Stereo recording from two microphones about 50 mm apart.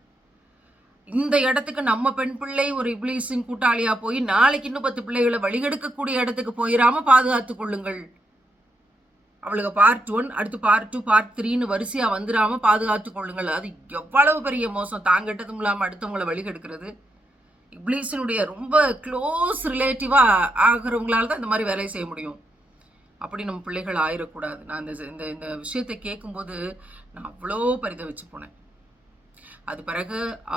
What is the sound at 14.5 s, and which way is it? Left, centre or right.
Speech, right.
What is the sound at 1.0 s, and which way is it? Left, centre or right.
Speech, right.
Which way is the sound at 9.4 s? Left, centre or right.
Right.